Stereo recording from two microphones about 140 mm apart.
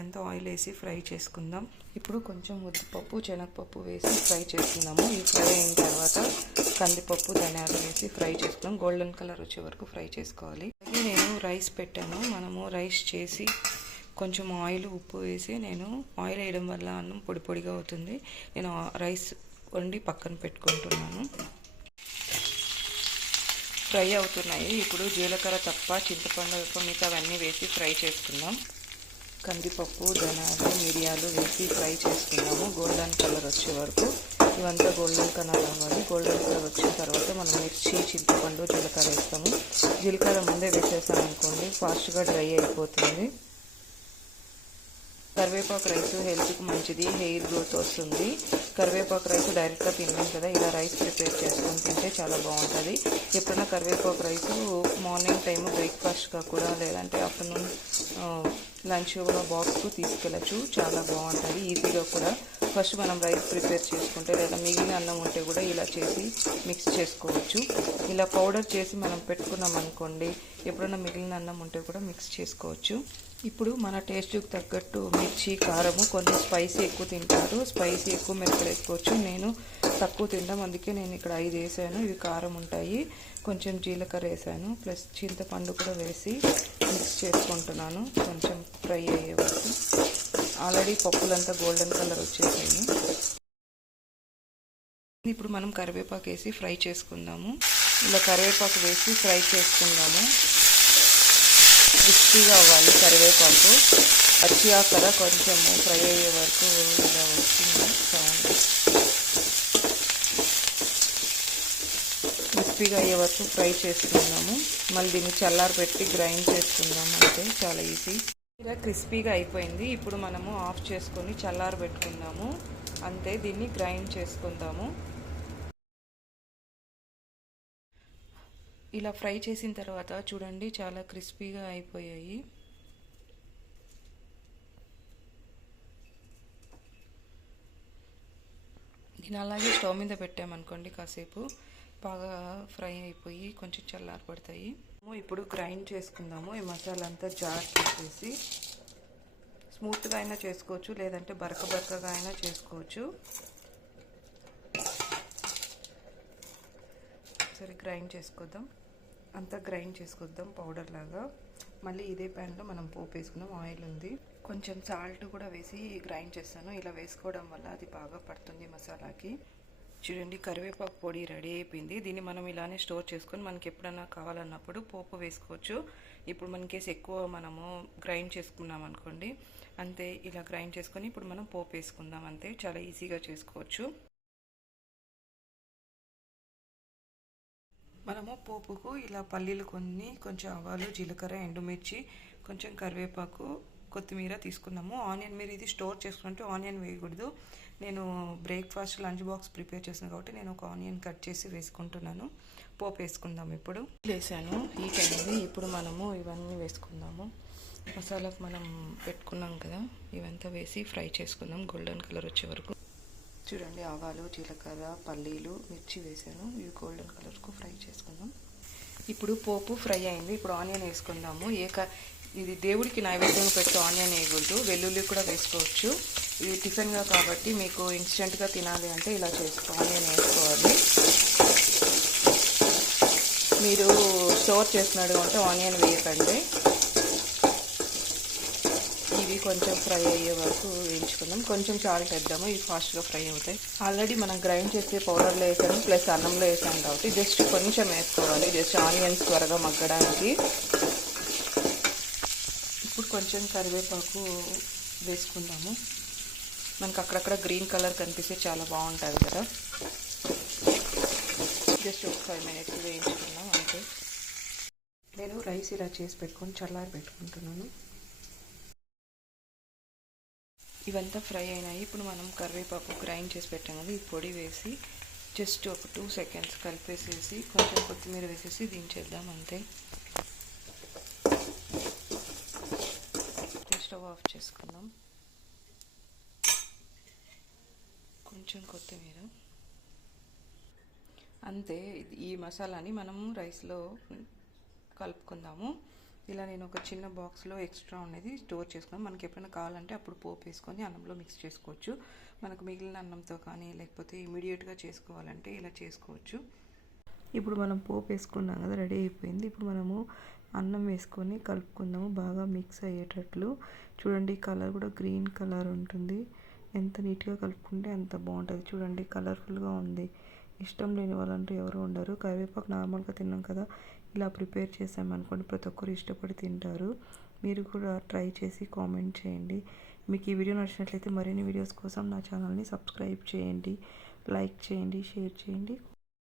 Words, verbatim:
ఎంతో ఆయిల్ వేసి ఫ్రై చేసుకుందాం. ఇప్పుడు కొంచెం ఉద్దిపప్పు శనగపప్పు వేసి ఫ్రై చేసుకుందాము. ఈ ఫ్రై అయిన తర్వాత కందిపప్పు ధనియాలు వేసి ఫ్రై చేసుకుందాం. గోల్డెన్ కలర్ వచ్చే వరకు ఫ్రై చేసుకోవాలి. అలాగే నేను రైస్ పెట్టాను. మనము రైస్ చేసి కొంచెం ఆయిల్ ఉప్పు వేసి, నేను ఆయిల్ వేయడం వల్ల అన్నం పొడి పొడిగా అవుతుంది. నేను రైస్ వండి పక్కన పెట్టుకుంటున్నాను. ఫ్రై అవుతున్నాయి. ఇప్పుడు జీలకర్ర తప్ప చింతపండు మిగతా అవన్నీ వేసి ఫ్రై చేసుకుందాం. కందిపప్పు ధనియాలు మిరియాలు వేసి ఫ్రై చేసుకుందాము గోల్డెన్ కలర్ వచ్చే వరకు. ఇవంతా గోల్డెన్ కలర్ అవ్వాలి. గోల్డెన్ కలర్ వచ్చిన తర్వాత మనం మిర్చి చింతపండు జీలకర్ర వేస్తాము. జీలకర్ర ముందే వేసేసాం అనుకోండి ఫాస్ట్గా డ్రై అయిపోతుంది. కరివేపాకు రైస్ హెల్త్కి మంచిది, హెయిర్ గ్రోత్ వస్తుంది. కరివేపాకు రైస్ డైరెక్ట్గా తినలేం కదా, ఇలా రైస్ ప్రిపేర్ చేసుకొని తింటే చాలా బాగుంటుంది. ఎప్పుడైనా కరివేపాకు రైస్ మార్నింగ్ టైము బ్రేక్ఫాస్ట్గా కూడా లేదంటే ఆఫ్టర్నూన్ లంచ్ కూడా బాక్స్కు తీసుకెళ్ళచ్చు. చాలా బాగుంటుంది ఈజీగా కూడా. ఫస్ట్ మనం రైస్ ప్రిపేర్ చేసుకుంటే లేదా మిగిలిన అన్నం ఉంటే కూడా ఇలా చేసి మిక్స్ చేసుకోవచ్చు. ఇలా పౌడర్ చేసి మనం పెట్టుకున్నాం అనుకోండి, ఎప్పుడైనా మిగిలిన అన్నం ఉంటే కూడా మిక్స్ చేసుకోవచ్చు. ఇప్పుడు మన టేస్ట్కి తగ్గట్టు మిర్చి కారము, కొన్ని స్పైసీ ఎక్కువ తింటారు, స్పైసీ ఎక్కువ మిరపలు వేసుకోవచ్చు. నేను తక్కువ తింటాం, అందుకే నేను ఇక్కడ ఐదు వేసాను. ఇవి కారం ఉంటాయి. కొంచెం జీలకర్ర వేసాను, ప్లస్ చింతపండు కూడా వేసి మిక్స్ చేసుకుంటున్నాను కొంచెం ఫ్రై అయ్యే వరకు. ఆల్రెడీ పప్పులంతా గోల్డెన్ కలర్ వచ్చేసాయి. ఇప్పుడు మనం కరివేపాకు వేసి ఫ్రై చేసుకుందాము. ఇలా కరివేపాకు వేసి ఫ్రై చేసుకుందాము. క్రిస్పీగా అవ్వాలి కరివేపాకు. పచ్చి ఆకర కొంచెం ఫ్రై అయ్యే వరకు ఇలా వస్తుంది సౌండ్. క్రిస్పీగా అయ్యే వరకు ఫ్రై చేసుకుందాము. మళ్ళీ దీన్ని చల్లారి పెట్టి గ్రైండ్ చేసుకుందాము. అంటే చాలా ఈజీ. ఇలా క్రిస్పీగా అయిపోయింది. ఇప్పుడు మనము ఆఫ్ చేసుకొని చల్లారి పెట్టుకుందాము. అంతే, దీన్ని గ్రైండ్ చేసుకుందాము. ఇలా ఫ్రై చేసిన తర్వాత చూడండి చాలా క్రిస్పీగా అయిపోయాయి. దీన్ని అలాగే స్టవ్ మీద పెట్టామనుకోండి కాసేపు బాగా ఫ్రై అయిపోయి కొంచెం చల్లారి పడతాయి. ఇప్పుడు గ్రైండ్ చేసుకుందాము. ఈ మసాలా అంతా జార్ చేసేసి స్మూత్గా అయినా చేసుకోవచ్చు, లేదంటే బరక బరకగా అయినా చేసుకోవచ్చు. సరే గ్రైండ్ చేసుకుందాం. అంతా గ్రైండ్ చేసుకుందాం పౌడర్ లాగా. మళ్ళీ ఇదే ప్యాన్లో మనం పోపు వేసుకున్నాం. ఆయిల్ ఉంది, కొంచెం సాల్ట్ కూడా వేసి గ్రైండ్ చేస్తాను. ఇలా వేసుకోవడం వల్ల అది బాగా పడుతుంది మసాలాకి. చూడండి కరివేపాకు పొడి రెడీ అయిపోయింది. దీన్ని మనం ఇలానే స్టోర్ చేసుకొని మనకి ఎప్పుడైనా కావాలన్నప్పుడు పోపు వేసుకోవచ్చు. ఇప్పుడు మనకేసి ఎక్కువ మనము గ్రైండ్ చేసుకున్నాం అనుకోండి, అంతే ఇలా గ్రైండ్ చేసుకొని ఇప్పుడు మనం పోపు వేసుకుందాం. అంతే, చాలా ఈజీగా చేసుకోవచ్చు. మనము పోపుకు ఇలా పల్లీలు కొన్ని, కొంచెం ఆవాలు, జీలకర్ర, ఎండుమిర్చి, కొంచెం కరివేపాకు, కొత్తిమీర తీసుకున్నాము. ఆనియన్ మీరు ఇది స్టోర్ చేసుకుంటే ఆనియన్ వేయకూడదు. నేను బ్రేక్ఫాస్ట్ లంచ్ బాక్స్ ప్రిపేర్ చేసాను కాబట్టి నేను ఒక ఆనియన్ కట్ చేసి వేసుకుంటున్నాను. పోపు వేసుకుందాం. ఇప్పుడు వేసాను, హీట్ అయింది. ఇప్పుడు మనము ఇవన్నీ వేసుకుందాము. మసాలాకు మనం పెట్టుకున్నాం కదా, ఇవంతా వేసి ఫ్రై చేసుకుందాం గోల్డెన్ కలర్ వచ్చే వరకు. చూడండి, ఆవాలు, జీలకర్ర, పల్లీలు, మిర్చి వేసాను. ఇవి గోల్డెన్ కలర్కు ఫ్రై చేసుకుందాం. ఇప్పుడు పోపు ఫ్రై అయింది. ఇప్పుడు ఆనియన్ వేసుకుందాము. ఏక ఇది దేవుడికి నైవేద్యంగా పెట్టి ఆనియన్ వేయకూడదు. వెల్లుల్లి కూడా వేసుకోవచ్చు. ఇది టిఫిన్గా కాబట్టి మీకు ఇన్స్టెంట్గా తినాలి అంటే ఇలా చేసుకో ఆనియన్ వేసుకోవాలి. మీరు స్టోర్ చేసినాడు అంటే ఆనియన్ వేయకండి. ఇవి కొంచెం ఫ్రై అయ్యే వరకు వేయించుకుందాం. కొంచెం సాల్ట్ వేద్దాము, ఇవి ఫాస్ట్గా ఫ్రై అవుతాయి. ఆల్రెడీ మనం గ్రైండ్ చేసే పౌడర్లో వేసాము, ప్లస్ అన్నంలో వేసాము కాబట్టి జస్ట్ కొంచెం వేసుకోవాలి, జస్ట్ ఆనియన్స్ త్వరగా మగ్గడానికి. ఇప్పుడు కొంచెం కరివేపాకు వేసుకుందాము. మనకు అక్కడక్కడ గ్రీన్ కలర్ కనిపిస్తే చాలా బాగుంటుంది కదా. జస్ట్ ఒక ఫైవ్ మినిట్స్ వేయించుకుందాం అంతే. నేను రైస్ ఇలా చేసి పెట్టుకొని చల్లారి పెట్టుకుంటున్నాను. ఇవంతా ఫ్రై అయినాయి. ఇప్పుడు మనం కరివేపాకు గ్రైండ్ చేసి పెట్టాం కదా, ఈ పొడి వేసి జస్ట్ ఒక టూ సెకండ్స్ కలిపేసేసి కొంచెం కొత్తిమీర వేసేసి దించేద్దాం అంతే. స్టవ్ ఆఫ్ చేసుకుందాం. కొంచెం కొత్తిమీర అంతే. ఈ మసాలాని మనము రైస్లో కలుపుకుందాము. ఇలా నేను ఒక చిన్న బాక్స్లో ఎక్స్ట్రా అనేది స్టోర్ చేసుకున్నాను. మనకి ఎప్పుడైనా కావాలంటే అప్పుడు పోపు వేసుకొని అన్నంలో మిక్స్ చేసుకోవచ్చు. మనకు మిగిలిన అన్నంతో కానీ లేకపోతే ఇమీడియట్గా చేసుకోవాలంటే ఇలా చేసుకోవచ్చు. ఇప్పుడు మనం పోపు వేసుకున్నాం కదా, రెడీ అయిపోయింది. ఇప్పుడు మనము అన్నం వేసుకొని కలుపుకుందాము బాగా మిక్స్ అయ్యేటట్లు. చూడండి, కలర్ కూడా గ్రీన్ కలర్ ఉంటుంది. ఎంత నీట్గా కలుపుకుంటే అంత బాగుంటుంది. చూడండి, కలర్ఫుల్గా ఉంది. ఇష్టం లేని వాళ్ళంటూ ఎవరు ఉండరు. కరివేపాకు నార్మల్గా తిన్నాం కదా, ఇలా ప్రిపేర్ చేసామనుకోండి ప్రతి ఒక్కరు ఇష్టపడి తింటారు. మీరు కూడా ట్రై చేసి కామెంట్ చేయండి. మీకు ఈ వీడియో నచ్చినట్లయితే మరిన్ని వీడియోస్ కోసం నా ఛానల్ని సబ్స్క్రైబ్ చేయండి, లైక్ చేయండి, షేర్ చేయండి.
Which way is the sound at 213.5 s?
Centre (ahead or behind).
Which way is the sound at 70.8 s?
5° left (ahead or behind).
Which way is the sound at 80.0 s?
5° left (ahead or behind).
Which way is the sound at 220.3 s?
15° left (ahead or behind).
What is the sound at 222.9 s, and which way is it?
Speech, 5° left (ahead or behind).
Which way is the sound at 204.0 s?
10° left (ahead or behind).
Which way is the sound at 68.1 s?
Centre (ahead or behind).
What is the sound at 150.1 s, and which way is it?
Speech, centre (ahead or behind).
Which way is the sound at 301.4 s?
15° right (ahead or behind).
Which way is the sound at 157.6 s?
Centre (ahead or behind).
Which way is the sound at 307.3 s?
20° right (ahead or behind).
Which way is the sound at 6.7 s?
5° left (ahead or behind).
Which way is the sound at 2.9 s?
5° right (ahead or behind).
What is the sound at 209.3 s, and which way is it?
Speech, 10° left (ahead or behind).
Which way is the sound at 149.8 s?
10° left (ahead or behind).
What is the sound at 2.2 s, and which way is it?
Speech, 20° right (ahead or behind).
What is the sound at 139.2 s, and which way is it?
Speech, 10° left (ahead or behind).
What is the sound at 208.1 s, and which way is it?
Speech, 30° left (ahead or behind).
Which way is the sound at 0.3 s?
5° left (ahead or behind).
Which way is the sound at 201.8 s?
10° left (ahead or behind).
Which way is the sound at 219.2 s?
Centre (ahead or behind).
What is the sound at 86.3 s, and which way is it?
Speech, 5° left (ahead or behind).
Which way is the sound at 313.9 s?
20° right (ahead or behind).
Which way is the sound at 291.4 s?
Centre (ahead or behind).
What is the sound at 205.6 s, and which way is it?
Speech, 15° right (ahead or behind).